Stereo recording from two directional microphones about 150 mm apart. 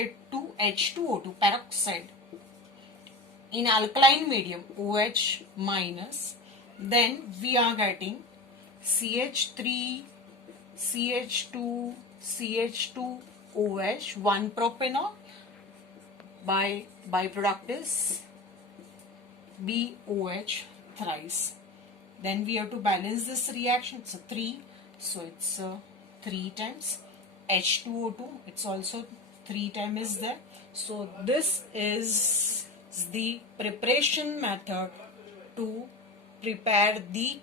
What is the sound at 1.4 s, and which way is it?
A woman's voice, 35° right (ahead or behind).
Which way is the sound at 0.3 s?
35° right (ahead or behind).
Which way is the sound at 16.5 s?
15° right (ahead or behind).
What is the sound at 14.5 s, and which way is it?
A woman's voice, 35° right (ahead or behind).